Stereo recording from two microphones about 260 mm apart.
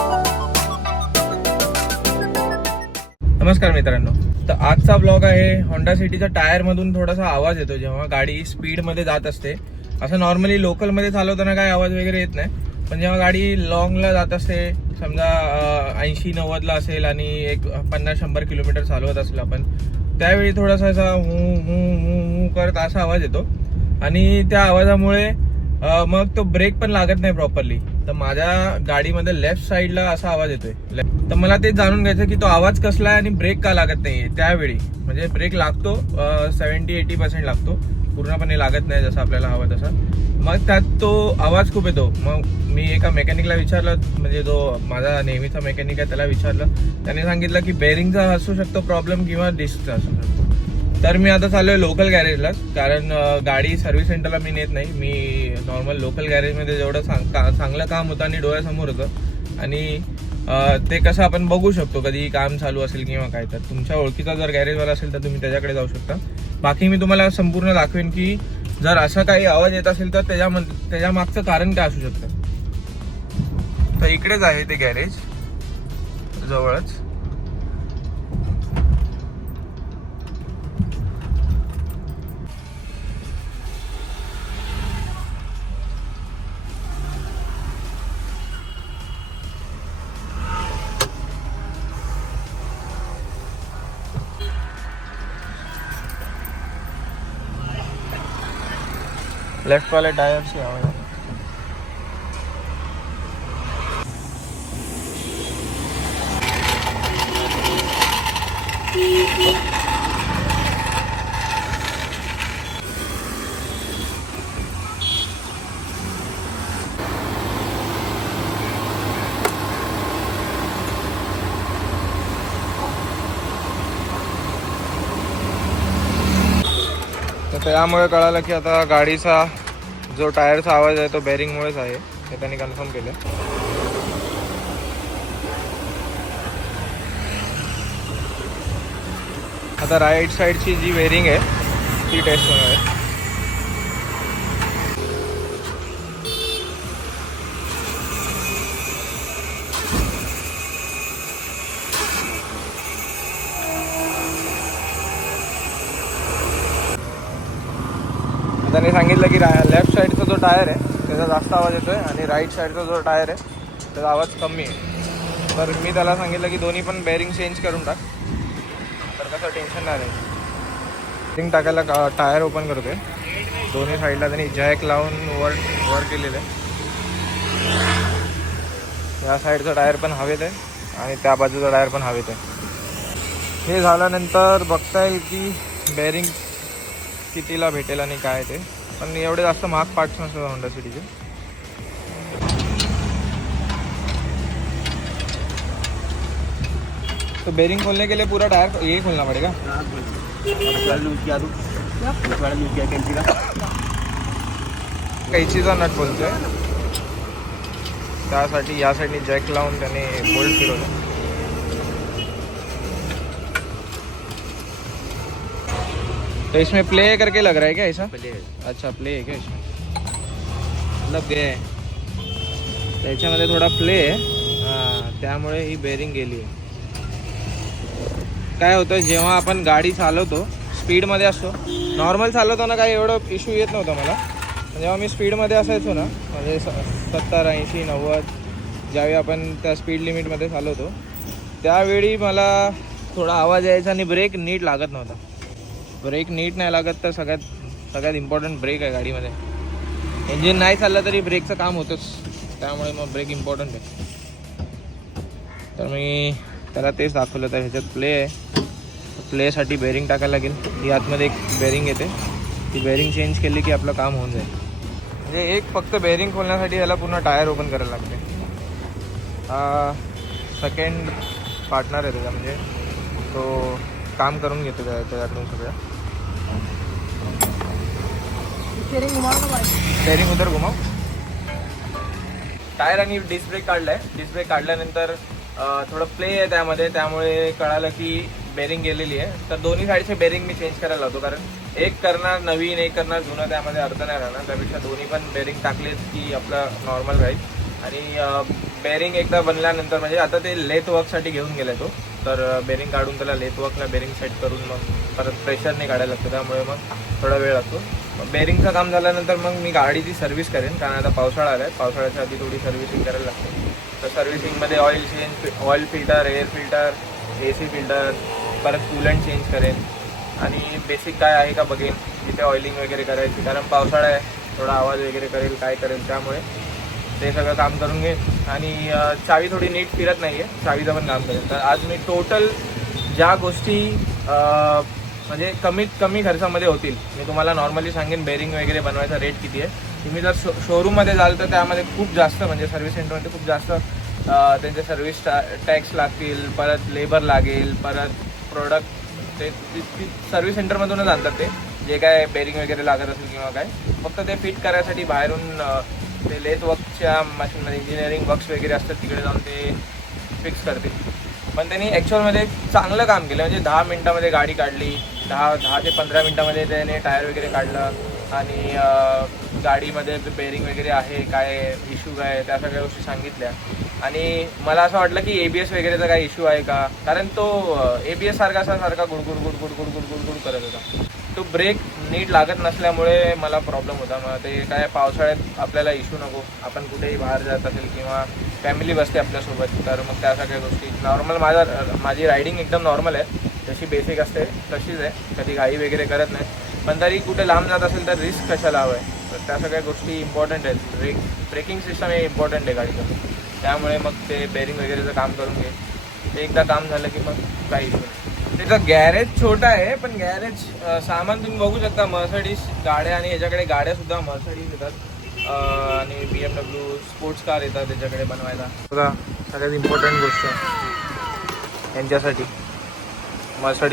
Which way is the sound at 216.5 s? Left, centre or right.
Centre.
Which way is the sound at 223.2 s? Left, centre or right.
Centre.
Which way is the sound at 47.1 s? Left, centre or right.
Centre.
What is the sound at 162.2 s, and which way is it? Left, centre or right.
Speech, centre.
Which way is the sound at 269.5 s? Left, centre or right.
Centre.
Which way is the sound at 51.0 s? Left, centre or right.
Centre.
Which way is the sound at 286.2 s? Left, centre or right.
Centre.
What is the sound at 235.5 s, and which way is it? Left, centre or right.
Speech, centre.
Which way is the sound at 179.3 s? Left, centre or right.
Centre.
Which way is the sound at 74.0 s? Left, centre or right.
Centre.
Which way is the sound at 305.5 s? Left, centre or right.
Centre.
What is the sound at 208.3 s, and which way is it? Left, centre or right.
Speech, centre.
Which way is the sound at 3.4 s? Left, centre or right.
Centre.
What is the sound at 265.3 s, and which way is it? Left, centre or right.
Speech, centre.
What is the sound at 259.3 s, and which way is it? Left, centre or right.
Speech, centre.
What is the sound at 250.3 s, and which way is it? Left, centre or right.
Speech, centre.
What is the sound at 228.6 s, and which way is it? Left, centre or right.
Speech, centre.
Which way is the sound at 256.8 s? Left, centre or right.
Centre.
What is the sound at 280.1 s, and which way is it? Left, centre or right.
Speech, centre.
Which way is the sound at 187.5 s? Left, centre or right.
Centre.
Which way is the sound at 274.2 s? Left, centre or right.
Centre.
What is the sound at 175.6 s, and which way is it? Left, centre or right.
Speech, right.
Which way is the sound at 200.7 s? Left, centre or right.
Centre.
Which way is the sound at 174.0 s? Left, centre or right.
Centre.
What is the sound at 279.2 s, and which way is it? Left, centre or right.
Speech, centre.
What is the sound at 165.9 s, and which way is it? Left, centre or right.
Speech, centre.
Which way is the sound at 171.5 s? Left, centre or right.
Centre.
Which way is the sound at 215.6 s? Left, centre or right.
Centre.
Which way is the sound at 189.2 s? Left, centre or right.
Centre.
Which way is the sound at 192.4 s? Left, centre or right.
Centre.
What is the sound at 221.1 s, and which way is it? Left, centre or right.
Speech, centre.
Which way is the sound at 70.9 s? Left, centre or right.
Centre.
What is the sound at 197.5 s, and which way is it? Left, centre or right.
Speech, centre.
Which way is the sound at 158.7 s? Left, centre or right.
Centre.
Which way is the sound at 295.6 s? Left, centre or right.
Centre.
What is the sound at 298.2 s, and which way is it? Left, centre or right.
Speech, centre.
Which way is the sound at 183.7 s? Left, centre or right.
Centre.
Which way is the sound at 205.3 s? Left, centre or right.
Centre.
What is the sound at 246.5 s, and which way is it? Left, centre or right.
Speech, centre.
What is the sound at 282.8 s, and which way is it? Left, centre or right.
Speech, centre.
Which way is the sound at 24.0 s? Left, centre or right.
Centre.